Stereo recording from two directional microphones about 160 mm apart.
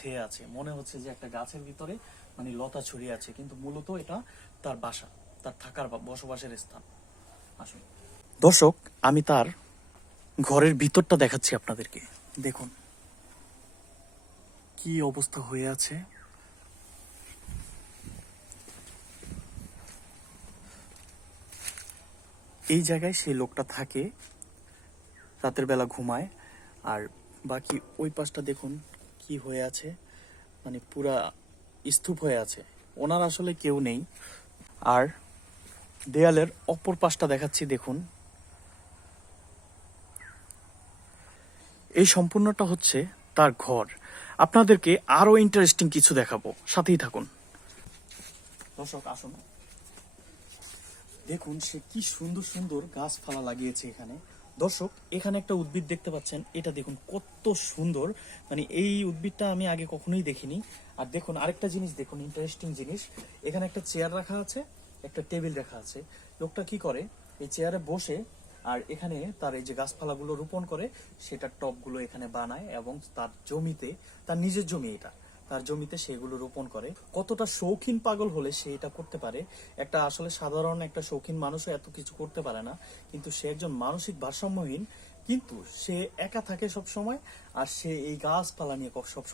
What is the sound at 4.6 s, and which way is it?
Speech, 5° left (ahead or behind).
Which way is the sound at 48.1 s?
90° right.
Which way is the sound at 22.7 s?
15° right (ahead or behind).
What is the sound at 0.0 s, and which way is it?
Speech, 5° left (ahead or behind).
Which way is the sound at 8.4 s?
20° left (ahead or behind).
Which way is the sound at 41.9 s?
5° right (ahead or behind).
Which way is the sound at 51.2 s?
20° left (ahead or behind).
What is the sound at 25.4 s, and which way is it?
Speech, 15° right (ahead or behind).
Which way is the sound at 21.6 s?
85° right.